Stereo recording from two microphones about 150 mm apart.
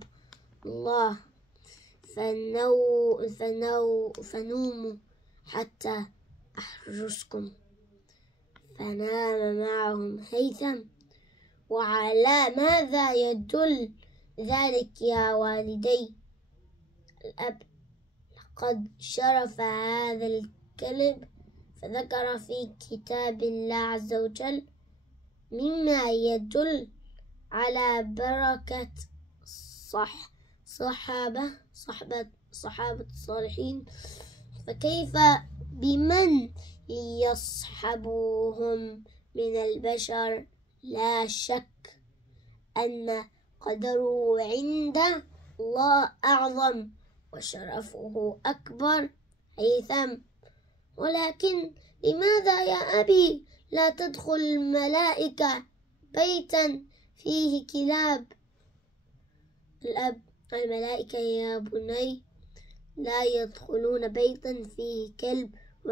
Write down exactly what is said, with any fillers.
الله فنو فنو فنوموا حتى أحرسكم. فنام معهم هيثم. وعلى ماذا يدل ذلك يا والدي؟ الأب: لقد شرف هذا الكلب، فذكر في كتاب الله عز وجل مما يدل على بركة صح صحابة صحبة صحابة الصالحين، فكيف بمن يصحبهم من البشر؟ لا شك أن قدره عند الله أعظم وشرفه أكبر. هيثم: ولكن لماذا يا أبي لا تدخل الملائكة بيتا فيه كلاب؟ الأب: الملائكة يا بني لا يدخلون بيتا فيه كلب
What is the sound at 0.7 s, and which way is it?
A child's voice, 25° left (ahead or behind).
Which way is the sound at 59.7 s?
30° left (ahead or behind).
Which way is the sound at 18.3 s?
25° left (ahead or behind).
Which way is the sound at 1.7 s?
25° left (ahead or behind).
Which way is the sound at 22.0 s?
25° left (ahead or behind).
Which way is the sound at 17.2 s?
25° left (ahead or behind).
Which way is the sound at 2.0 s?
25° left (ahead or behind).